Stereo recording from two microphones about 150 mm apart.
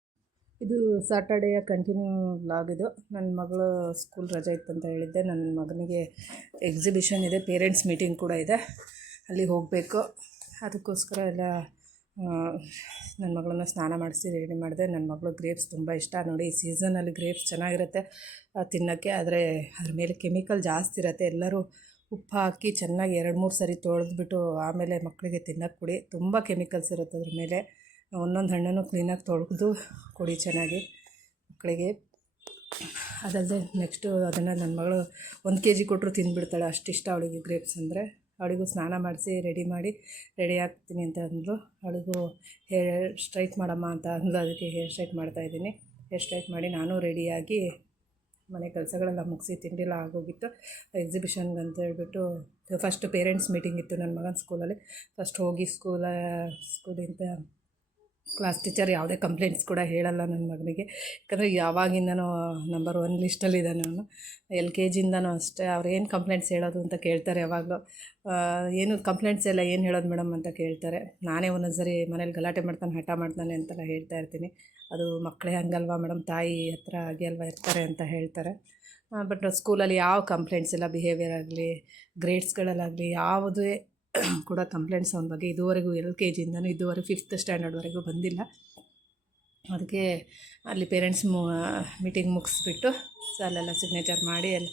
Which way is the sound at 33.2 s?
15° right (ahead or behind).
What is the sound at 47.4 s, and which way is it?
Speech, 10° right (ahead or behind).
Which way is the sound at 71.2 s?
5° right (ahead or behind).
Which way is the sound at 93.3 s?
Centre (ahead or behind).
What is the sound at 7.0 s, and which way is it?
Speech, 10° right (ahead or behind).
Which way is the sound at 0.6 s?
20° right (ahead or behind).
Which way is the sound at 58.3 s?
10° right (ahead or behind).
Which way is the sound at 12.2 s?
20° right (ahead or behind).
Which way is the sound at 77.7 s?
25° right (ahead or behind).